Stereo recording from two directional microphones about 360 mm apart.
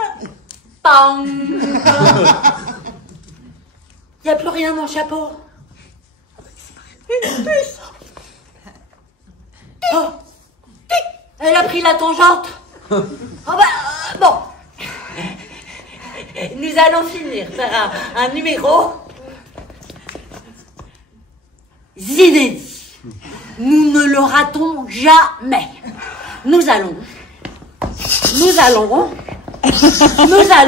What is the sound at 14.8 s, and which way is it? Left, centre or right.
Dog, centre.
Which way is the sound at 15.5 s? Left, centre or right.
Centre.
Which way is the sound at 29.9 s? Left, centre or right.
Centre.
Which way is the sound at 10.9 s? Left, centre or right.
Centre.